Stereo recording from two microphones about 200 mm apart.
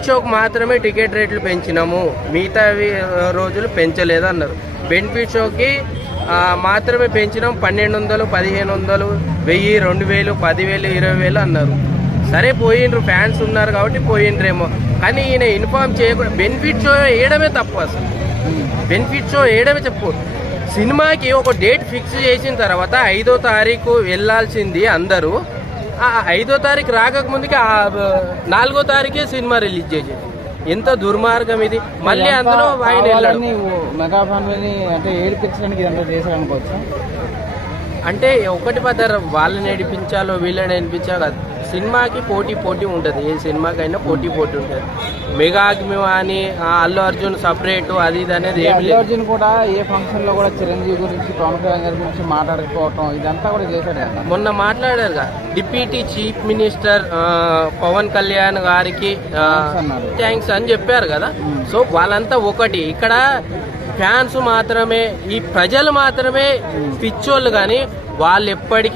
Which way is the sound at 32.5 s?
30° right (ahead or behind).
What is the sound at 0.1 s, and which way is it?
Speech, centre (ahead or behind).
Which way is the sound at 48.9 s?
30° right (ahead or behind).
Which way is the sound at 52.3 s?
25° right (ahead or behind).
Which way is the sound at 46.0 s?
Centre (ahead or behind).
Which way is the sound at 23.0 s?
Centre (ahead or behind).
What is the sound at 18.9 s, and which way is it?
Speech, centre (ahead or behind).